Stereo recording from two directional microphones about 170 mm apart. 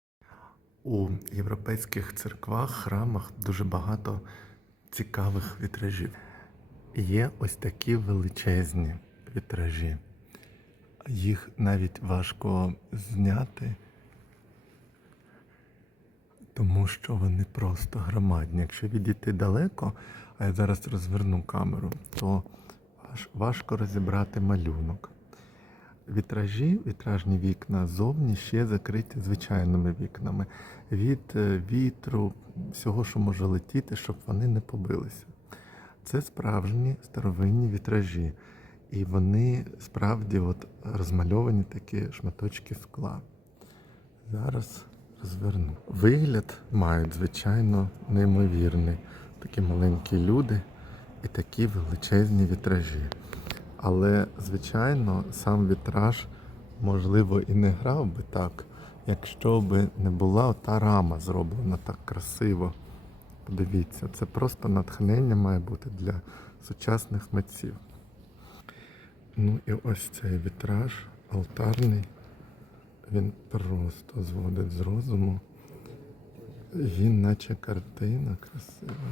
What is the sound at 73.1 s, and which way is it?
Speech, 35° left (ahead or behind).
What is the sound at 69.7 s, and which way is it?
Speech, 30° left (ahead or behind).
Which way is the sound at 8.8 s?
15° left (ahead or behind).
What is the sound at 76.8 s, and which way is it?
Speech, 35° left (ahead or behind).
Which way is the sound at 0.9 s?
Centre (ahead or behind).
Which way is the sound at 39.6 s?
Centre (ahead or behind).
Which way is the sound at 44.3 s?
20° left (ahead or behind).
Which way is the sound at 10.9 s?
25° left (ahead or behind).